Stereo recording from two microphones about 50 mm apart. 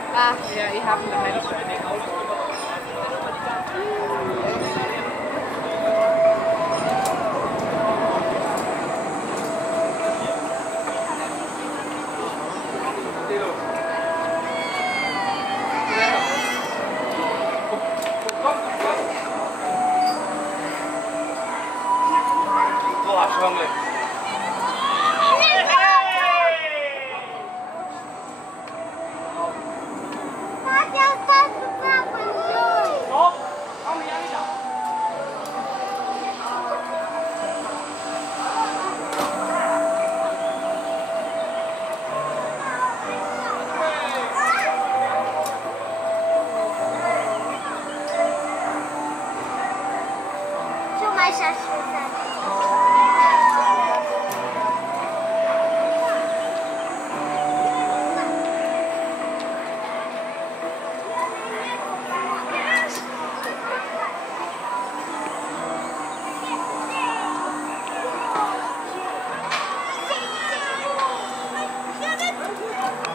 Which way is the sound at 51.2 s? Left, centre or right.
Right.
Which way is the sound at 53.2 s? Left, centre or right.
Centre.